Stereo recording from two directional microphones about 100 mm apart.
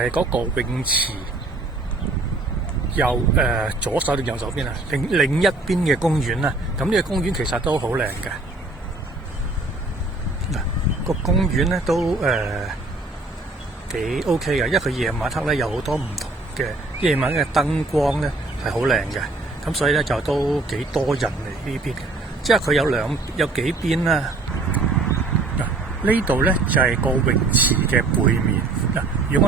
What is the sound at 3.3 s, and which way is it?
Speech, 5° right (ahead or behind).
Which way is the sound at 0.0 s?
15° right (ahead or behind).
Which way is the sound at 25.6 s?
15° right (ahead or behind).